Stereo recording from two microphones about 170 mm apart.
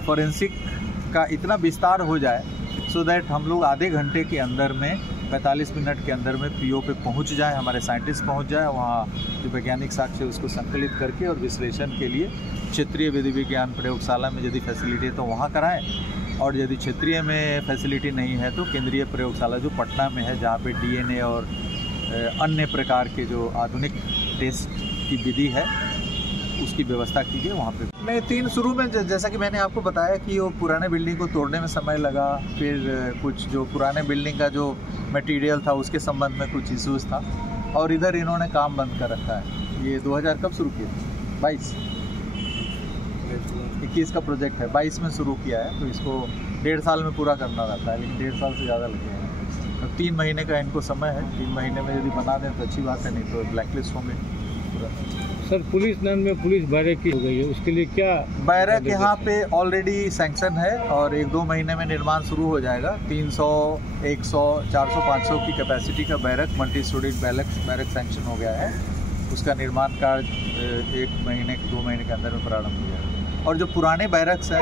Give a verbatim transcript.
Forensic का इतना विस्तार हो जाए सो दैट हम लोग आधे घंटे के अंदर में पैंतालीस मिनट के अंदर में पीओ पे पहुंच जाए, हमारे साइंटिस्ट पहुंच जाए, वहाँ जो वैज्ञानिक साक्ष्य उसको संकलित करके और विश्लेषण के लिए क्षेत्रीय विधि विज्ञान प्रयोगशाला में यदि फैसिलिटी है तो वहाँ कराएं, और यदि क्षेत्रीय में फैसिलिटी नहीं है तो केंद्रीय प्रयोगशाला जो पटना में है, जहाँ पे डीएनए और अन्य प्रकार के जो आधुनिक टेस्ट की विधि है उसकी व्यवस्था कीजिए वहाँ पे। नहीं, तीन शुरू में जैसा कि मैंने आपको बताया कि वो पुराने बिल्डिंग को तोड़ने में समय लगा, फिर कुछ जो पुराने बिल्डिंग का जो मटेरियल था उसके संबंध में कुछ इश्यूज़ था, और इधर इन्होंने काम बंद कर रखा है। ये दो हज़ार कब शुरू किया? बाईस इक्कीस का प्रोजेक्ट है, बाईस में शुरू किया है, तो इसको डेढ़ साल में पूरा करना रहता है, लेकिन डेढ़ साल से ज़्यादा लगेगा। तो तीन महीने का इनको समय है, तीन महीने में यदि बना दें तो अच्छी बात है, नहीं तो ब्लैकलिस्ट होंगे पूरा। सर, पुलिस लाइन में पुलिस बैरक की हो गई है, उसके लिए क्या? बैरक यहाँ पे ऑलरेडी सैंक्शन है और एक दो महीने में निर्माण शुरू हो जाएगा। तीन सौ, एक सौ, चार सौ, पाँच सौ की कैपेसिटी का barrack, multi storage barrack barrack sanction हो गया है। उसका निर्माण कार्य एक महीने दो महीने के अंदर में प्रारंभ हो जाएगा। और जो पुराने बैरक्स हैं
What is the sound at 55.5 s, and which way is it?
Speech, 70° left (ahead or behind).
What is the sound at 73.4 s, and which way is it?
Speech, 20° left (ahead or behind).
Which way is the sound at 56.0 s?
70° left (ahead or behind).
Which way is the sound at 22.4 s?
10° left (ahead or behind).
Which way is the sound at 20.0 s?
15° left (ahead or behind).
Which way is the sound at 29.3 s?
5° left (ahead or behind).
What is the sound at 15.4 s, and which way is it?
Speech, 15° left (ahead or behind).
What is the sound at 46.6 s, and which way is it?
Speech, 10° left (ahead or behind).